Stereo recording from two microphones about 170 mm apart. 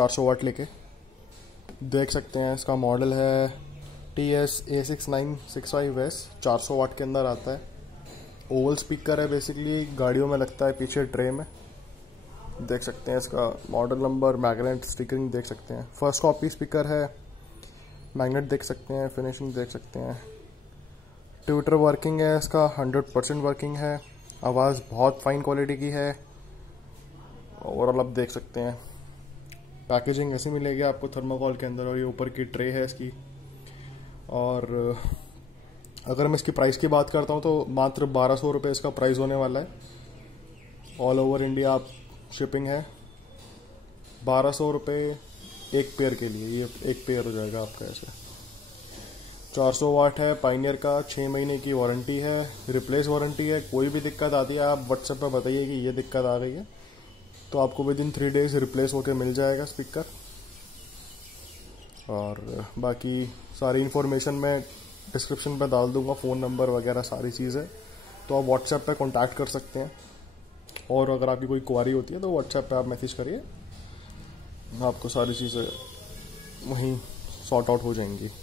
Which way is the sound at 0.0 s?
25° left (ahead or behind).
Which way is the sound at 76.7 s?
30° left (ahead or behind).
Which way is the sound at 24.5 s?
10° left (ahead or behind).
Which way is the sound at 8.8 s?
25° left (ahead or behind).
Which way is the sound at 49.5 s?
30° left (ahead or behind).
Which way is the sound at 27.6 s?
15° left (ahead or behind).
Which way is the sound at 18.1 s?
15° left (ahead or behind).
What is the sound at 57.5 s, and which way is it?
Speech, 20° left (ahead or behind).